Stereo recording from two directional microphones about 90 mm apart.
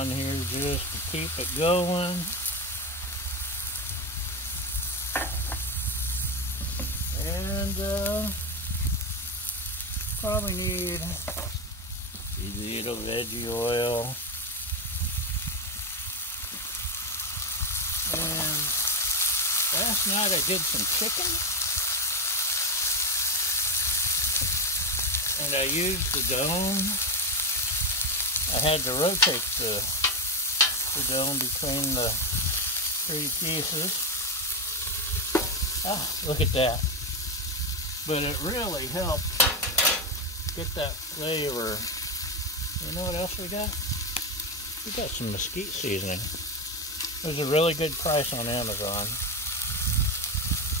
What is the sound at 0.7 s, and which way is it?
Speech, 90° left.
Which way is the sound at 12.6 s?
85° left.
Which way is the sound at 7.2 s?
40° left (ahead or behind).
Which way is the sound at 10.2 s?
30° left (ahead or behind).